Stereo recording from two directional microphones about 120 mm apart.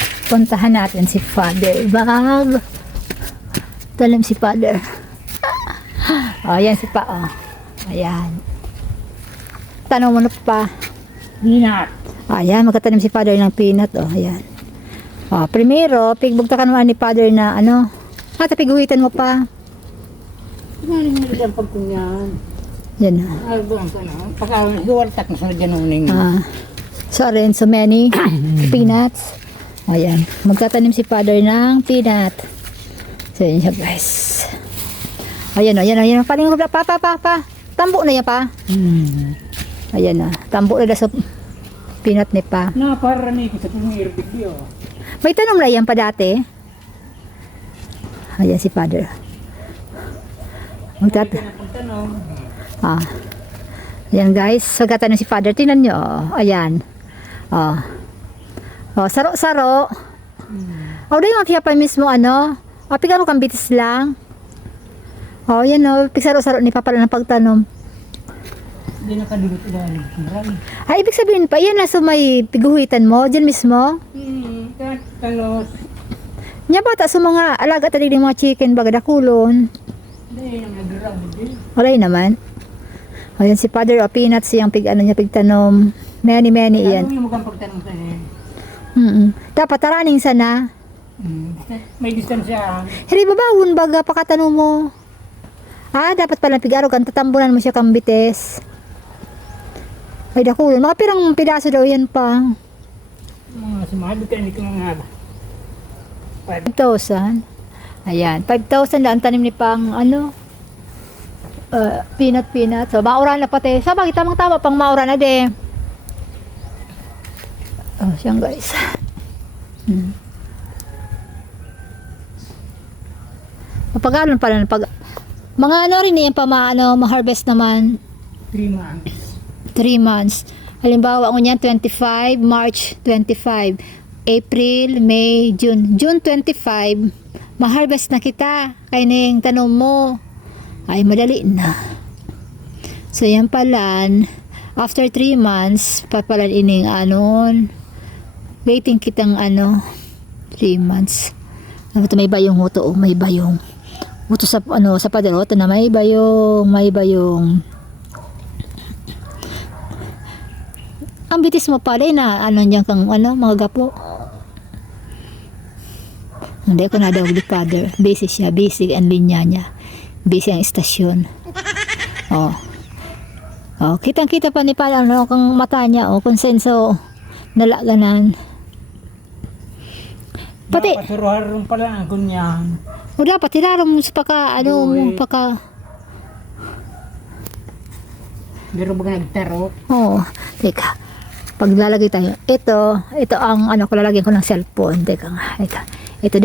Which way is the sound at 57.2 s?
15° left (ahead or behind).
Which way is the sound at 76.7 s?
20° left (ahead or behind).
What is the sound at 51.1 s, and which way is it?
Speech, 20° left (ahead or behind).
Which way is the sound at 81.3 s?
25° left (ahead or behind).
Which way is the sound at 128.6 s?
15° left (ahead or behind).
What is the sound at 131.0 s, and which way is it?
Speech, 65° left (ahead or behind).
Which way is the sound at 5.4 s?
30° left (ahead or behind).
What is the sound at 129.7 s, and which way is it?
A woman's voice, 90° left.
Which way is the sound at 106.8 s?
10° left (ahead or behind).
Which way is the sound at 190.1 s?
25° left (ahead or behind).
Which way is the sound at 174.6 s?
45° left (ahead or behind).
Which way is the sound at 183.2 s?
80° left.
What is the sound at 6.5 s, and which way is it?
Speech, 15° left (ahead or behind).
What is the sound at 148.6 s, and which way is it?
Speech, 90° left.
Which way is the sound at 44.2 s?
20° left (ahead or behind).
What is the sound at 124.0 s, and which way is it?
A woman's voice, centre (ahead or behind).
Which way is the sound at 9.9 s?
10° left (ahead or behind).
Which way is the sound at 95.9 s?
25° left (ahead or behind).